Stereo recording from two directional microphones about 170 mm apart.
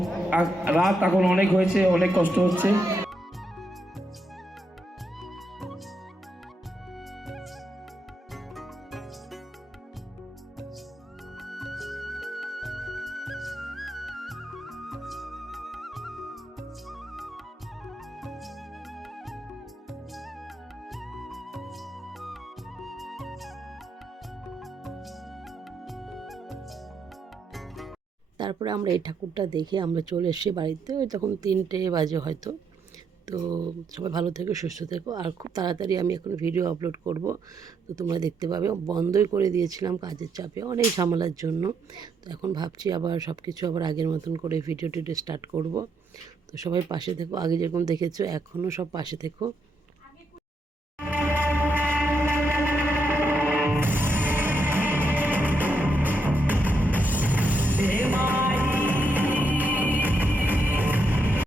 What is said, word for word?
রাত এখন অনেক হয়েছে, অনেক কষ্ট হচ্ছে। তারপরে আমরা এই ঠাকুরটা দেখে আমরা চলে এসেছি বাড়িতে, ওই তখন তিনটে বাজে হয়তো। তো সবাই ভালো থেকো, সুস্থ থেকো। আর খুব তাড়াতাড়ি আমি এখন ভিডিও আপলোড করব, তো তোমরা দেখতে পাবে। বন্ধই করে দিয়েছিলাম কাজের চাপে, অনেক ঝামেলার জন্য। তো এখন ভাবছি আবার সব কিছু আবার আগের মতন করে ভিডিও টিডিও স্টার্ট করব। তো সবাই পাশে থেকো, আগে যেরকম দেখেছো এখনও সব পাশে থেকো।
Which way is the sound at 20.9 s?
Centre (ahead or behind).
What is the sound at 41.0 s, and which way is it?
Speech, 20° right (ahead or behind).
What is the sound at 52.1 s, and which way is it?
Vehicle, 15° right (ahead or behind).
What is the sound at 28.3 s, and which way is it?
Speech, 25° right (ahead or behind).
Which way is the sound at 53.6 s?
10° right (ahead or behind).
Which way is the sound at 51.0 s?
10° right (ahead or behind).